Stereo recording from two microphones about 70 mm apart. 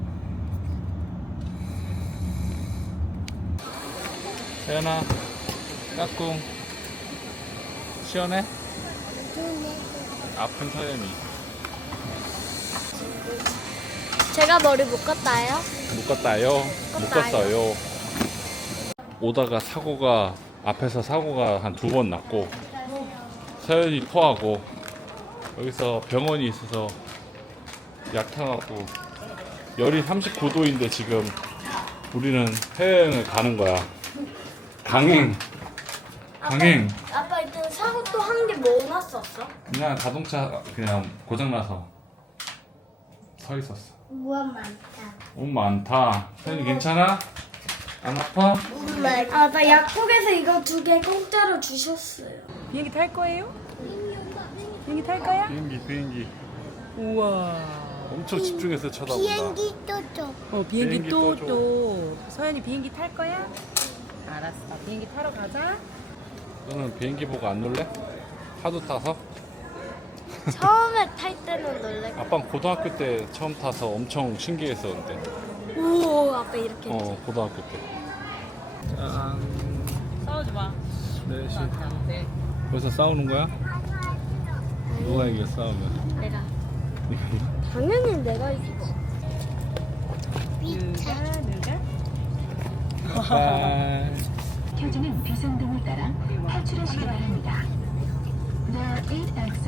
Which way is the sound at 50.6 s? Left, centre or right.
Right.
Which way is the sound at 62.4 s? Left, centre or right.
Right.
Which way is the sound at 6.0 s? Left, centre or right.
Centre.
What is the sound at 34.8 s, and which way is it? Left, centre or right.
Speech, left.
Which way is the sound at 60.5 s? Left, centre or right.
Right.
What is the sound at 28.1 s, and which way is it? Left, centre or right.
Speech, centre.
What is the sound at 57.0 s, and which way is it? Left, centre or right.
Speech, right.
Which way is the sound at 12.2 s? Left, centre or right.
Left.